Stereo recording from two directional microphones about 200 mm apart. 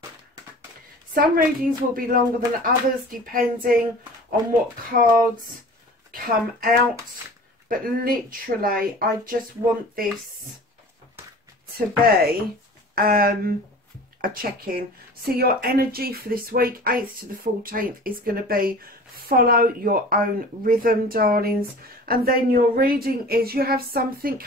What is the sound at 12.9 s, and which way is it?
A woman's voice, 45° right (ahead or behind).